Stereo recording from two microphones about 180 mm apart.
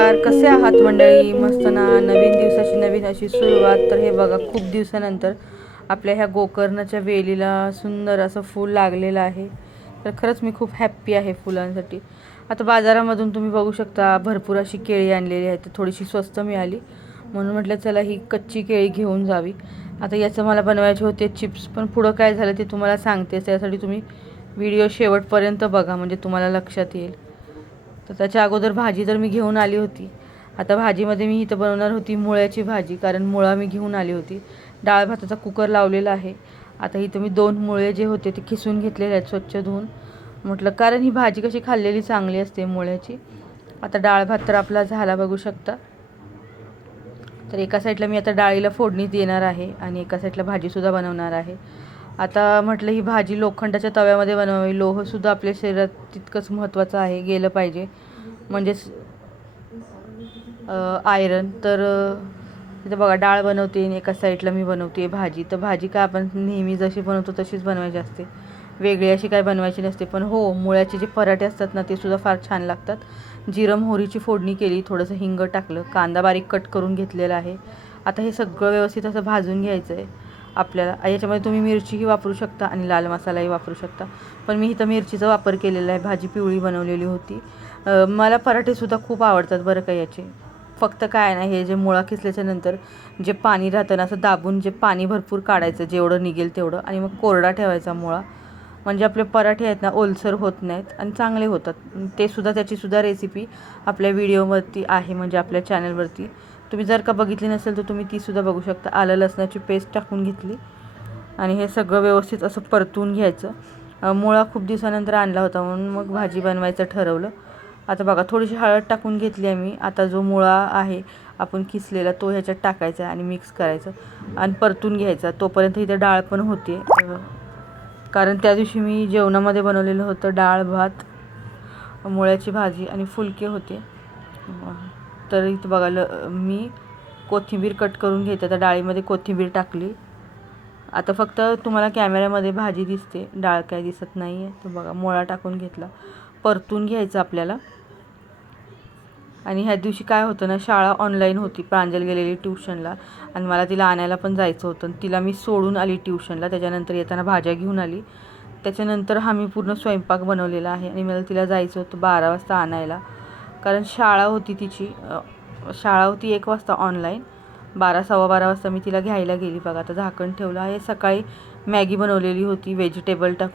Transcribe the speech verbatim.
कसे आहात मंडळी? मस्त ना. नवीन दिवसाची नवीन अशी सुरुवात. तर हे बघा, खूप दिवसानंतर आपल्या ह्या गोकर्णाच्या वेलीला सुंदर असं फूल लागलेलं आहे. तर खरंच मी खूप हॅप्पी आहे फुलांसाठी. आता बाजारामधून तुम्ही बघू शकता भरपूर अशी केळी आणलेली आहेत. थोडीशी स्वस्त मिळाली म्हणून म्हटलं चला ही कच्ची केळी घेऊन जावी. आता याचं मला बनवायचे होते चिप्स, पण पुढं काय झालं ते तुम्हाला सांगते. त्यासाठी तुम्ही व्हिडिओ शेवटपर्यंत बघा म्हणजे तुम्हाला लक्षात येईल. तर त्याच्या अगोदर भाजी तर मी घेऊन आली होती. आता भाजीमध्ये मी इथं बनवणार होती मुळ्याची भाजी, कारण मुळा मी घेऊन आली होती. डाळ भाताचा कुकर लावलेला आहे. आता इथं मी दोन मुळे जे होते ते खिसून घेतलेले आहेत स्वच्छ धुवून. म्हटलं कारण ही भाजी कशी खाल्लेली चांगली असते मुळ्याची. आता डाळ भात तर आपला झाला बघू शकता. तर एका साईडला मी आता डाळीला फोडणी देणार आहे आणि एका साईडला भाजीसुद्धा बनवणार आहे. आता म्हटलं ही भाजी लोखंडाच्या तव्यामध्ये बनवावी. लोहसुद्धा आपल्या शरीरात तितकंच महत्त्वाचं आहे, गेलं पाहिजे, म्हणजेच आयरन. तर इथं बघा डाळ बनवते आणि एका साईडला मी बनवते भाजी. तर भाजी काय आपण नेहमी जशी बनवतो तशीच बनवायची असते, वेगळी अशी काय बनवायची नसते. पण हो, मुळ्याचे जे पराठे असतात ना ते सुद्धा फार छान लागतात. जिरं मोहरीची फोडणी केली, थोडंसं हिंग टाकलं, कांदा बारीक कट करून घेतलेला आहे. आता हे सगळं व्यवस्थित असं भाजून घ्यायचं आहे आपल्याला. याच्यामध्ये तुम्ही मिरचीही वापरू शकता आणि लाल मसालाही वापरू शकता, पण मी इथं मिरचीचा वापर केलेला आहे. भाजी पिवळी बनवलेली होती. मला पराठेसुद्धा खूप आवडतात बरं का याचे. फक्त काय ना, हे जे मुळा किसल्याच्या नंतर जे पाणी राहतं ना, असं दाबून जे पाणी भरपूर काढायचं जेवढं निघेल तेवढं, आणि मग कोरडा ठेवायचा मुळा. म्हणजे आपले पराठे आहेत ना ओलसर होत नाहीत आणि चांगले होतात. ते सुद्धा त्याचीसुद्धा रेसिपी आपल्या व्हिडिओवरती आहे, म्हणजे आपल्या चॅनलवरती. तुम्ही जर का बघितली नसेल तर तुम्ही तीसुद्धा बघू शकता. आलं लसणाची पेस्ट टाकून घेतली आणि हे सगळं व्यवस्थित असं परतून घ्यायचं. मुळा खूप दिवसानंतर आणला होता म्हणून मग भाजी बनवायचं ठरवलं. आता बघा थोडीशी हळद टाकून घेतली आहे मी. आता जो मुळा आहे आपण किसलेला तो ह्याच्यात टाकायचा आणि मिक्स करायचं आणि परतून घ्यायचा. तोपर्यंत इथे डाळ पण होते, कारण त्या दिवशी मी जेवणामध्ये बनवलेलं होतं डाळ भात, मुळ्याची भाजी आणि फुलके होते. तर इथं बघायला मी कोथिंबीर कट करून घेते. आता डाळीमध्ये कोथिंबीर टाकली. आता फक्त तुम्हाला कॅमेऱ्यामध्ये भाजी दिसते, डाळ काय दिसत नाही आहे. तर बघा मुळा टाकून घेतला, परतून घ्यायचं आपल्याला. आणि ह्या दिवशी काय होतं ना, शाळा ऑनलाईन होती. प्रांजल गेलेली ट्यूशनला आणि मला तिला आणायला पण जायचं होतं. तिला मी सोडून आली ट्यूशनला. त्याच्यानंतर येताना भाज्या घेऊन आली. त्याच्यानंतर हा मी पूर्ण स्वयंपाक बनवलेला आहे आणि मला तिला जायचं होतं बारा वाजता आणायला, कारण शाळा होती तिची. शाळा होती एक वाजता ऑनलाईन. बारा सव्वा बारा वाजता मी तिला घ्यायला गेली. बघा आता झाकण ठेवलं आहे. सकाळी मॅगी बनवलेली होती व्हेजिटेबल टाकून.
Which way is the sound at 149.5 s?
5° left (ahead or behind).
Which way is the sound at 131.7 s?
5° left (ahead or behind).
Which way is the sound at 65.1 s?
5° right (ahead or behind).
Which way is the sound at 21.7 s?
Centre (ahead or behind).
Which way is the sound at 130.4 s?
5° right (ahead or behind).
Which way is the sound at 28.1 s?
Centre (ahead or behind).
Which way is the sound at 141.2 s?
5° left (ahead or behind).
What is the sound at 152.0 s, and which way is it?
A woman's voice, 5° left (ahead or behind).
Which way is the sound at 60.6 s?
Centre (ahead or behind).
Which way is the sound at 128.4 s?
30° right (ahead or behind).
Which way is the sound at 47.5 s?
Centre (ahead or behind).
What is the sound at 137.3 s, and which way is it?
Speech, 5° left (ahead or behind).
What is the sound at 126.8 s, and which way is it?
Music, 10° left (ahead or behind).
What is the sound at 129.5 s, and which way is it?
A woman's voice, centre (ahead or behind).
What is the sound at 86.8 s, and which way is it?
A woman's voice, centre (ahead or behind).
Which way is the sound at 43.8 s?
5° right (ahead or behind).